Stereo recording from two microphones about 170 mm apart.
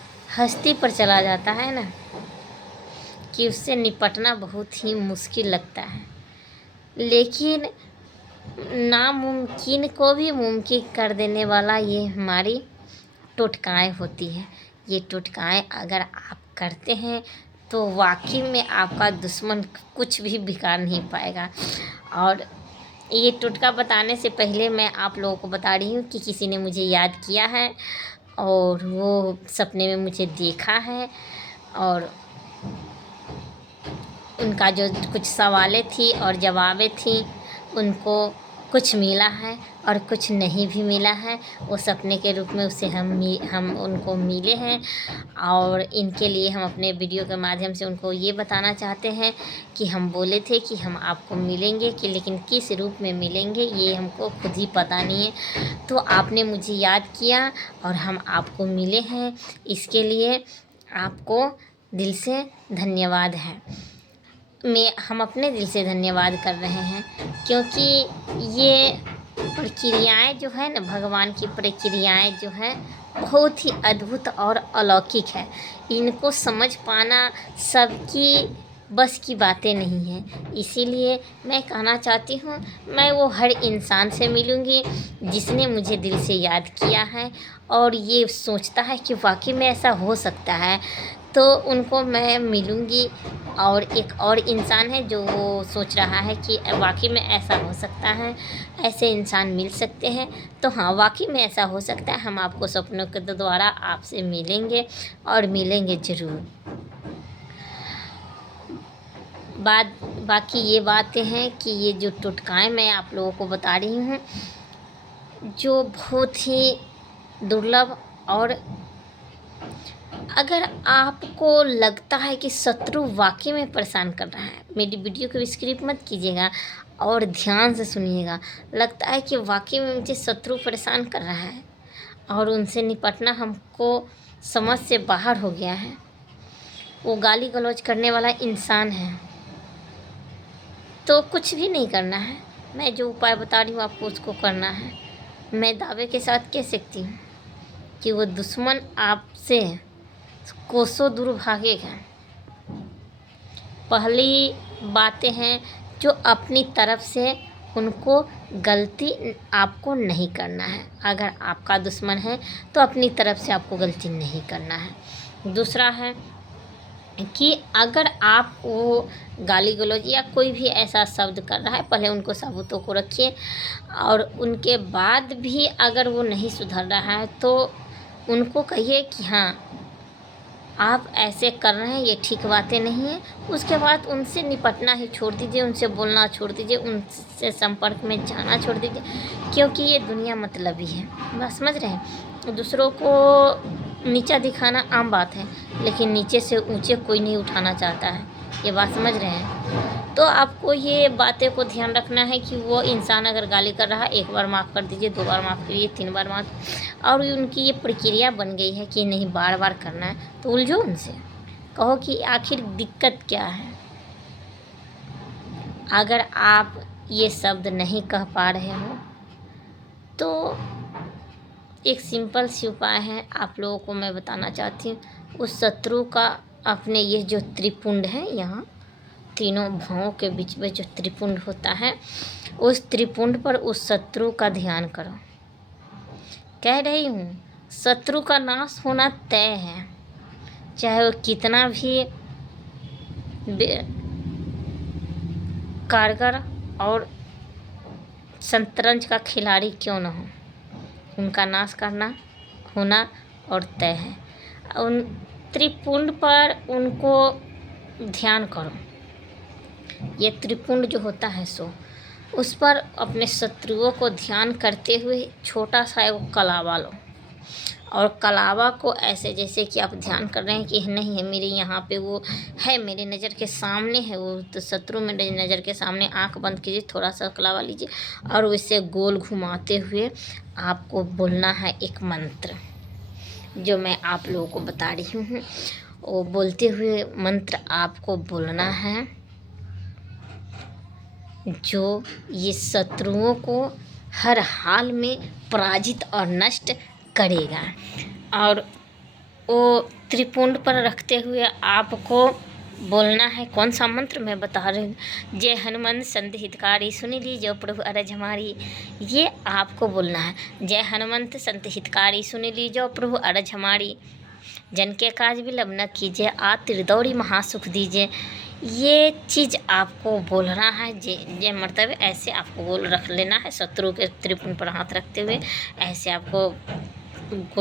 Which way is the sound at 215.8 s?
25° left (ahead or behind).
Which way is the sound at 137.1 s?
25° left (ahead or behind).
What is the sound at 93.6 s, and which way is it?
Speech, 20° left (ahead or behind).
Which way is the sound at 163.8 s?
20° left (ahead or behind).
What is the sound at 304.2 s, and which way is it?
A woman's voice, 20° left (ahead or behind).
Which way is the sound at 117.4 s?
20° left (ahead or behind).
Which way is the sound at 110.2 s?
25° left (ahead or behind).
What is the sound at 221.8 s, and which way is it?
A woman's voice, 25° left (ahead or behind).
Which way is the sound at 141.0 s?
25° left (ahead or behind).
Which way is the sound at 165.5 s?
30° left (ahead or behind).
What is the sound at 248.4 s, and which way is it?
A woman's voice, 20° left (ahead or behind).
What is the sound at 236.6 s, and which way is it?
A woman's voice, 25° left (ahead or behind).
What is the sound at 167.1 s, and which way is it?
A woman's voice, 30° left (ahead or behind).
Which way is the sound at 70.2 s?
20° left (ahead or behind).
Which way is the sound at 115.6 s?
30° left (ahead or behind).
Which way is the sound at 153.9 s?
30° left (ahead or behind).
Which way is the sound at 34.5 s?
25° left (ahead or behind).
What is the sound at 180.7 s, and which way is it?
A woman's voice, 25° left (ahead or behind).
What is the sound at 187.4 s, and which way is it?
A woman's voice, 25° left (ahead or behind).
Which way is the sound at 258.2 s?
25° left (ahead or behind).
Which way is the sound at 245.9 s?
20° left (ahead or behind).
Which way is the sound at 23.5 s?
25° left (ahead or behind).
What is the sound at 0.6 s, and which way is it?
A woman's voice, 20° left (ahead or behind).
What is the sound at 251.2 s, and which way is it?
A woman's voice, 20° left (ahead or behind).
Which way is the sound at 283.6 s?
15° left (ahead or behind).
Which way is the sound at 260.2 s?
25° left (ahead or behind).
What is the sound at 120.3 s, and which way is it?
A woman's voice, 25° left (ahead or behind).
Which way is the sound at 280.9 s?
20° left (ahead or behind).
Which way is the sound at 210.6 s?
25° left (ahead or behind).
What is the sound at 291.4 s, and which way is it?
A woman's voice, 25° left (ahead or behind).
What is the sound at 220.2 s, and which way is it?
A woman's voice, 25° left (ahead or behind).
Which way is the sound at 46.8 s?
20° left (ahead or behind).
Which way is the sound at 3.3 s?
25° left (ahead or behind).